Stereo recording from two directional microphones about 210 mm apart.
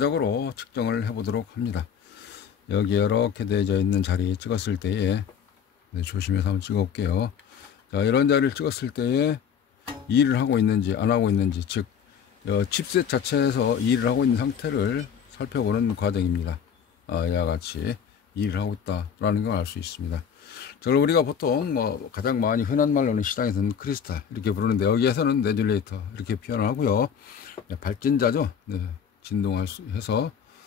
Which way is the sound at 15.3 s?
50° left (ahead or behind).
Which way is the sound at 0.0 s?
50° left (ahead or behind).